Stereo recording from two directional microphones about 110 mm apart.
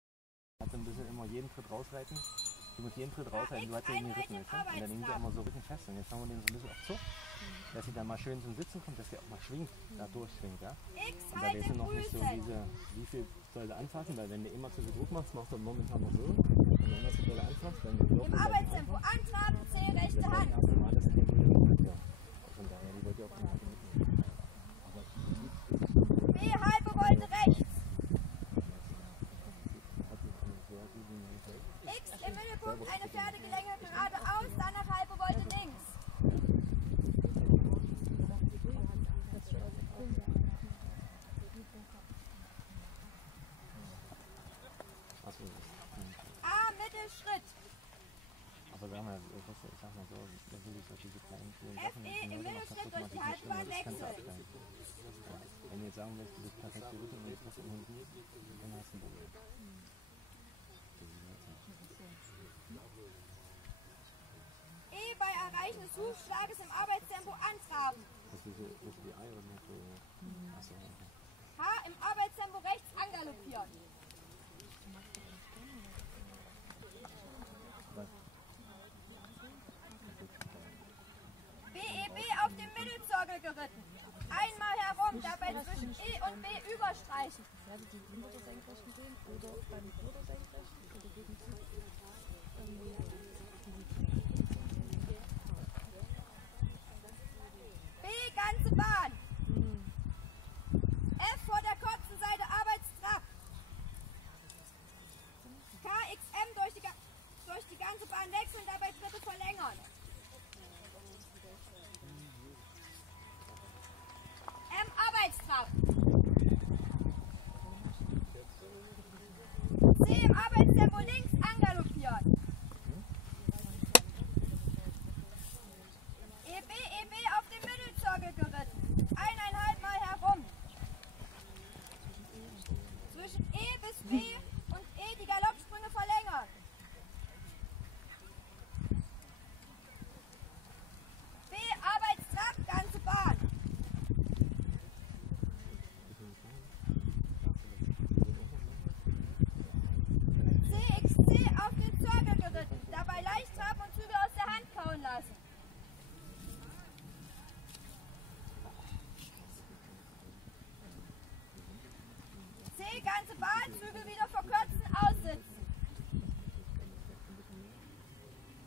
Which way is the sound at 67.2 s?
55° left (ahead or behind).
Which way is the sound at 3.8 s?
90° left.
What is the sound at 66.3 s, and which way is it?
Speech, 65° left (ahead or behind).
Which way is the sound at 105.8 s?
70° left (ahead or behind).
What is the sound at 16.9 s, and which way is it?
Speech, 20° right (ahead or behind).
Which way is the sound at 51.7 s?
90° left.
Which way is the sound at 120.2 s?
15° left (ahead or behind).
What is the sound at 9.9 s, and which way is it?
Speech, 10° right (ahead or behind).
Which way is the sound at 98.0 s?
20° left (ahead or behind).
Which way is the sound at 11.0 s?
90° left.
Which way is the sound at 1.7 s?
20° right (ahead or behind).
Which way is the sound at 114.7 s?
90° left.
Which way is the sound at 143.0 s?
35° left (ahead or behind).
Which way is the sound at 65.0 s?
65° left (ahead or behind).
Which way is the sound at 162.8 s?
Centre (ahead or behind).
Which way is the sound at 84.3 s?
10° left (ahead or behind).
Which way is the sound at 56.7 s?
30° right (ahead or behind).